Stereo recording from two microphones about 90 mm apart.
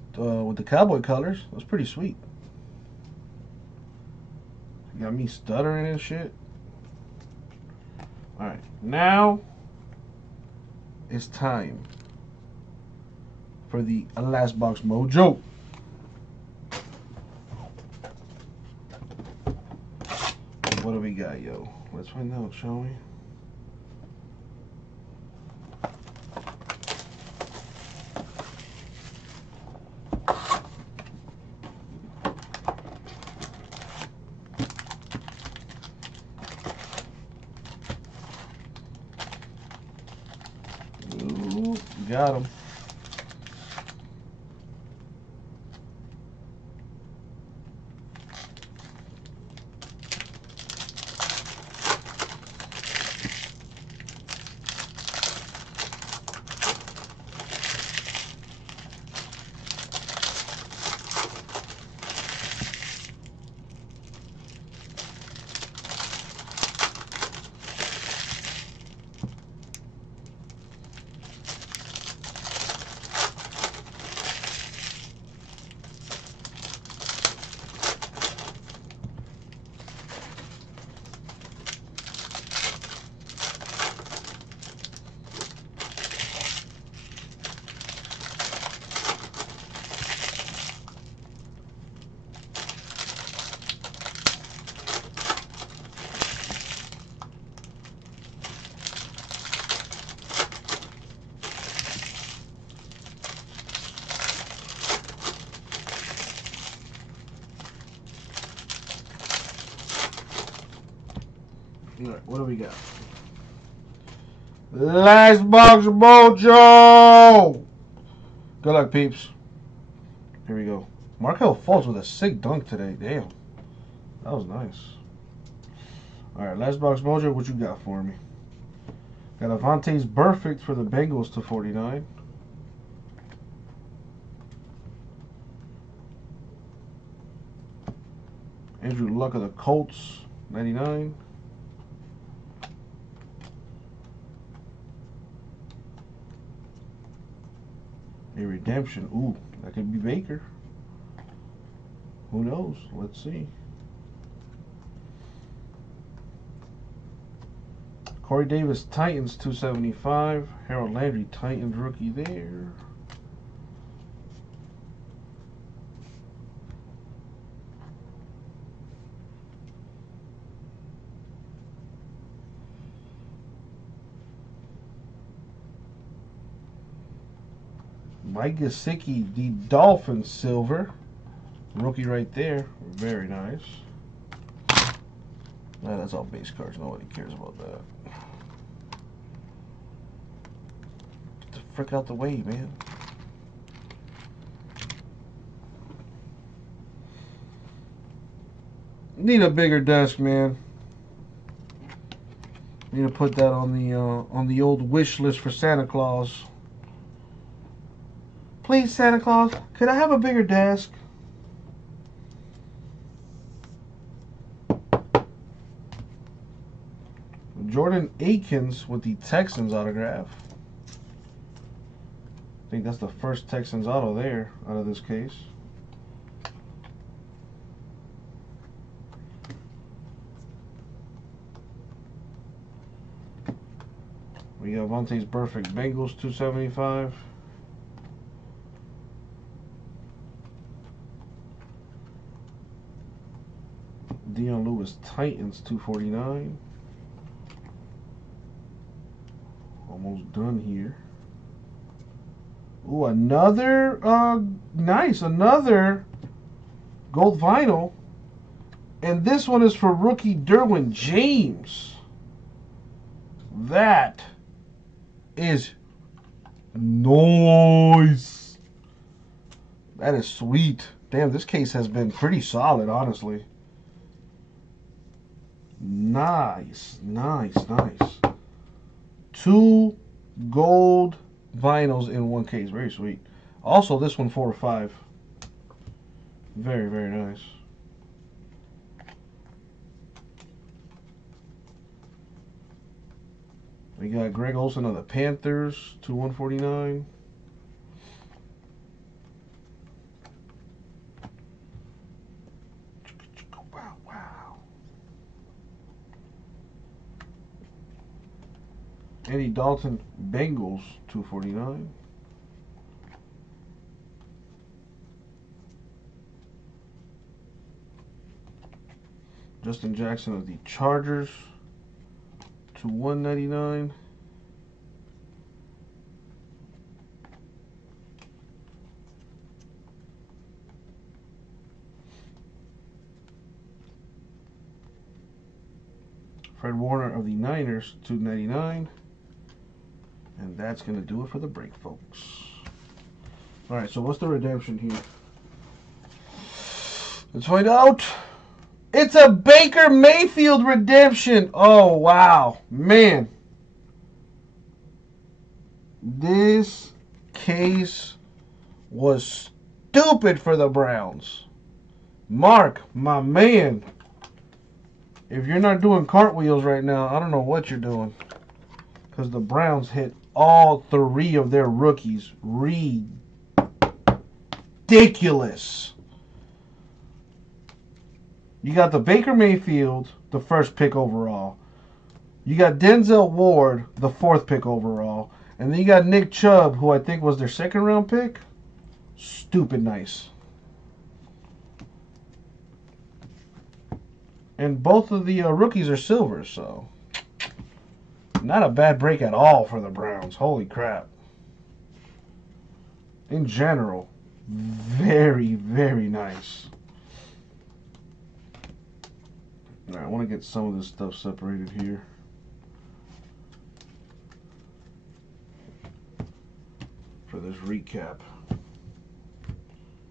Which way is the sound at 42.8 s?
5° right (ahead or behind).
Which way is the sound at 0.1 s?
10° left (ahead or behind).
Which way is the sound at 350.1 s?
10° left (ahead or behind).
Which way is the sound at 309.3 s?
5° left (ahead or behind).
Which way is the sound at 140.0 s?
10° left (ahead or behind).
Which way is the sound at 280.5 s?
5° left (ahead or behind).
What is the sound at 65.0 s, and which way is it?
Crumpling, centre (ahead or behind).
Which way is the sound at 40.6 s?
15° right (ahead or behind).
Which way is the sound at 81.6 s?
Centre (ahead or behind).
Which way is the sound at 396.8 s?
10° left (ahead or behind).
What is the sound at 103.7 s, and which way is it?
Crumpling, centre (ahead or behind).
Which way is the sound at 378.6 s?
5° left (ahead or behind).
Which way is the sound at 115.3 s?
10° left (ahead or behind).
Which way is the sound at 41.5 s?
Centre (ahead or behind).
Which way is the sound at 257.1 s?
10° left (ahead or behind).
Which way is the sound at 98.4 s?
Centre (ahead or behind).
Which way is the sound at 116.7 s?
15° left (ahead or behind).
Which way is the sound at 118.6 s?
15° left (ahead or behind).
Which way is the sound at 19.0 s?
Centre (ahead or behind).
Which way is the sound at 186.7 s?
15° left (ahead or behind).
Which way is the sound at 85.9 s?
5° right (ahead or behind).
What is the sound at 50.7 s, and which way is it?
Crumpling, centre (ahead or behind).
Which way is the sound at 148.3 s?
5° left (ahead or behind).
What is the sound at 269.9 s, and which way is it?
Speech, 10° left (ahead or behind).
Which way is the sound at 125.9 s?
5° left (ahead or behind).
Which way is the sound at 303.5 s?
10° left (ahead or behind).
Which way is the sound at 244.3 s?
10° left (ahead or behind).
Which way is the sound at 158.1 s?
10° left (ahead or behind).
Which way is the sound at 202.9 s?
15° left (ahead or behind).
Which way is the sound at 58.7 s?
Centre (ahead or behind).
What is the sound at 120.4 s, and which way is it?
Speech, 5° left (ahead or behind).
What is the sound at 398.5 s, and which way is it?
Speech, 10° left (ahead or behind).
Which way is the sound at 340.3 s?
10° left (ahead or behind).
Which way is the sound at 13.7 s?
15° left (ahead or behind).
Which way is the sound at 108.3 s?
Centre (ahead or behind).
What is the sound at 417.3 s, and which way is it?
Speech, 5° left (ahead or behind).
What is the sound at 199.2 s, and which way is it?
Speech, 20° left (ahead or behind).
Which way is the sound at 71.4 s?
Centre (ahead or behind).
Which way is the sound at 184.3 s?
5° right (ahead or behind).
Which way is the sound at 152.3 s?
10° left (ahead or behind).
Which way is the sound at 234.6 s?
10° left (ahead or behind).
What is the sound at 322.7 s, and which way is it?
Speech, 10° left (ahead or behind).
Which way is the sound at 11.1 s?
15° left (ahead or behind).